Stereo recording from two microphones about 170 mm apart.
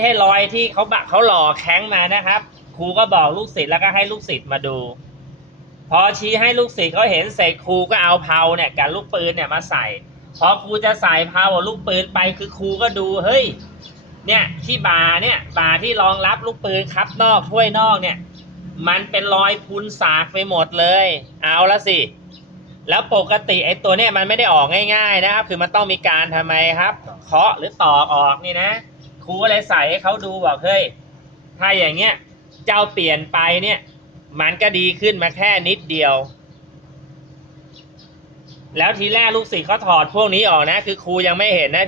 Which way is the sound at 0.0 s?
40° right (ahead or behind).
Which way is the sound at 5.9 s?
40° right (ahead or behind).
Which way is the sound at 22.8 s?
45° right (ahead or behind).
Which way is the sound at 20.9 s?
45° right (ahead or behind).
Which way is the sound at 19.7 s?
35° right (ahead or behind).